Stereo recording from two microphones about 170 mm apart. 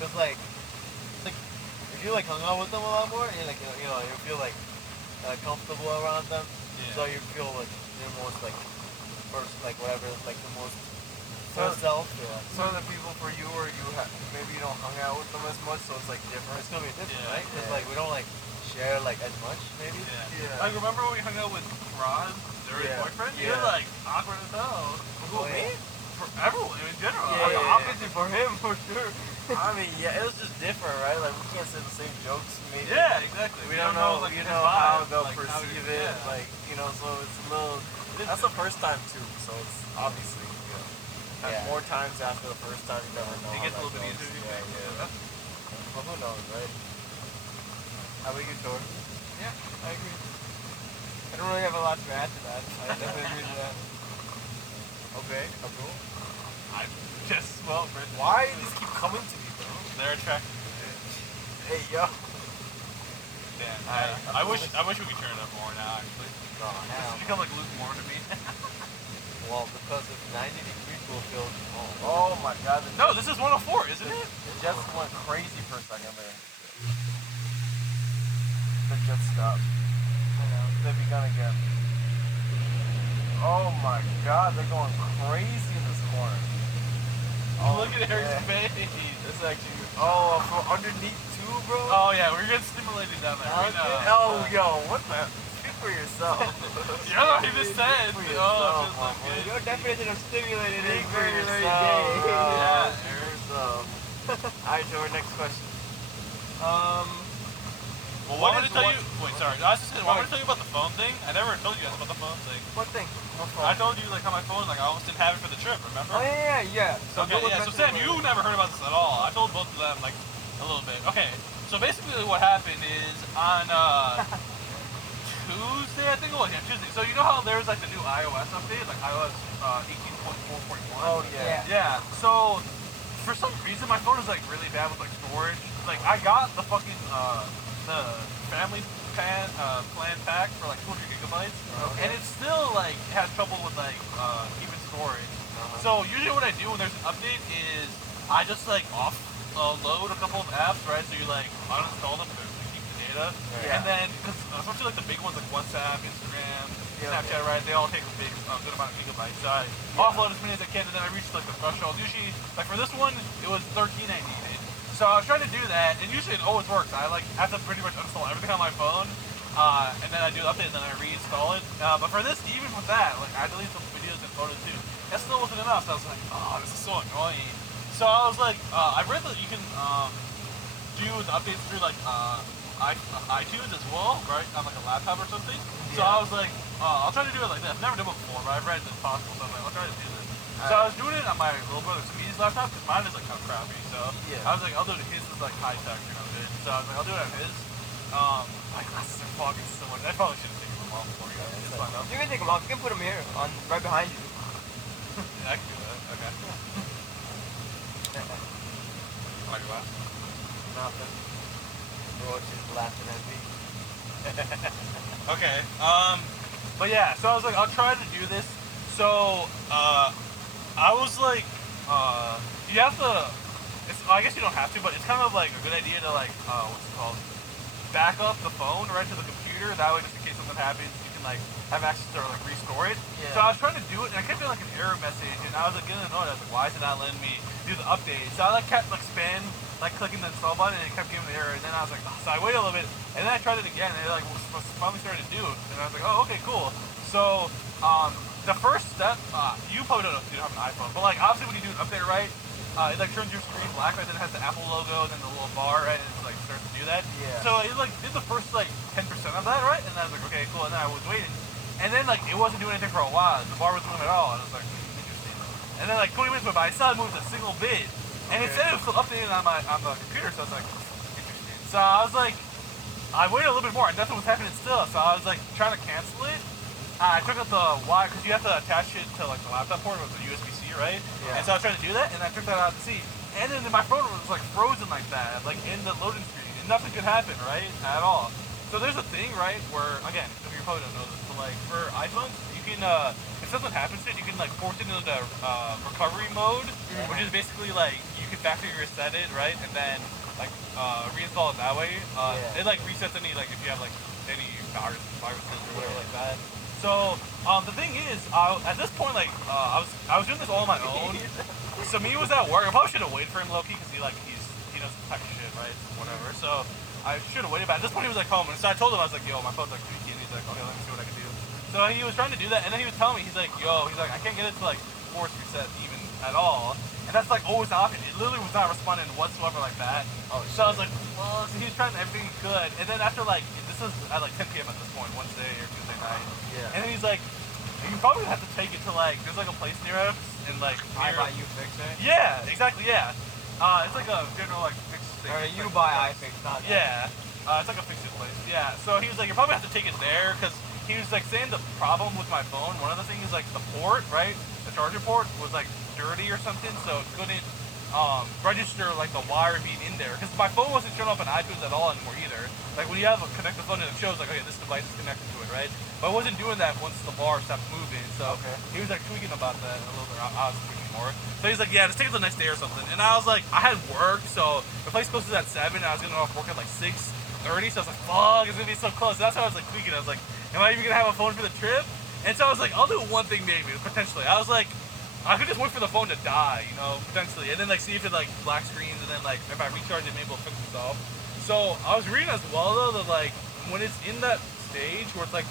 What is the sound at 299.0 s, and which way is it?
Speech, 10° right (ahead or behind).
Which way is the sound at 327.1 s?
15° right (ahead or behind).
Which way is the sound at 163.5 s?
20° right (ahead or behind).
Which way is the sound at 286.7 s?
15° right (ahead or behind).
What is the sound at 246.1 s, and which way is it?
Speech, 15° right (ahead or behind).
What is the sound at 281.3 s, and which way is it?
Speech, 20° right (ahead or behind).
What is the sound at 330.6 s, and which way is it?
Speech, 15° right (ahead or behind).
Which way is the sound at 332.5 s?
15° right (ahead or behind).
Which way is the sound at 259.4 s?
15° right (ahead or behind).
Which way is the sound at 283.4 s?
15° right (ahead or behind).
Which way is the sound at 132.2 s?
20° right (ahead or behind).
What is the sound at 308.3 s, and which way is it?
Speech, 15° right (ahead or behind).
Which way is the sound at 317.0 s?
15° right (ahead or behind).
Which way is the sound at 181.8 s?
25° right (ahead or behind).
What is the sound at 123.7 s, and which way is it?
Speech, 20° right (ahead or behind).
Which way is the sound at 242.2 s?
15° right (ahead or behind).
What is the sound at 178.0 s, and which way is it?
Speech, 25° right (ahead or behind).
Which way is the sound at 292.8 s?
10° right (ahead or behind).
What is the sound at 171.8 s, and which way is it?
Speech, 15° right (ahead or behind).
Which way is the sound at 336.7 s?
15° right (ahead or behind).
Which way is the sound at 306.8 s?
15° right (ahead or behind).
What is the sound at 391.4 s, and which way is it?
Speech, 15° right (ahead or behind).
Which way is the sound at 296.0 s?
10° right (ahead or behind).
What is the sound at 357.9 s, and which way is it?
Speech, 15° right (ahead or behind).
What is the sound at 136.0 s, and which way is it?
Speech, 20° right (ahead or behind).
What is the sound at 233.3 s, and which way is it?
Speech, 15° right (ahead or behind).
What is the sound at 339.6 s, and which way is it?
Speech, 15° right (ahead or behind).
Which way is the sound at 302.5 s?
10° right (ahead or behind).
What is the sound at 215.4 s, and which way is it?
Speech, 25° right (ahead or behind).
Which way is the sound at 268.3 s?
15° right (ahead or behind).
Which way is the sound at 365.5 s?
10° right (ahead or behind).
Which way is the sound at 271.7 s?
15° right (ahead or behind).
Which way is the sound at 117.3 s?
25° right (ahead or behind).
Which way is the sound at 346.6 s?
15° right (ahead or behind).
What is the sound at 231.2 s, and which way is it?
Speech, 15° right (ahead or behind).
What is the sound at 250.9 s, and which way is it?
Speech, 15° right (ahead or behind).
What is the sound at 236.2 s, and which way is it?
Speech, 15° right (ahead or behind).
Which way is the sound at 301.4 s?
10° right (ahead or behind).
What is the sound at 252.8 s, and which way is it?
Speech, 15° right (ahead or behind).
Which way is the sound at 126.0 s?
20° right (ahead or behind).